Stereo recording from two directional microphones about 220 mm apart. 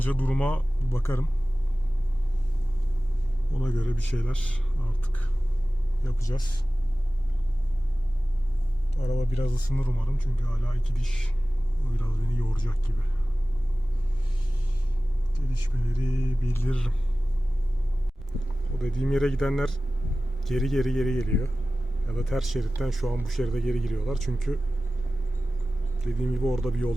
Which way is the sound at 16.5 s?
5° left (ahead or behind).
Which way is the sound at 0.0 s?
5° left (ahead or behind).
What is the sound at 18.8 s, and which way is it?
Speech, 5° left (ahead or behind).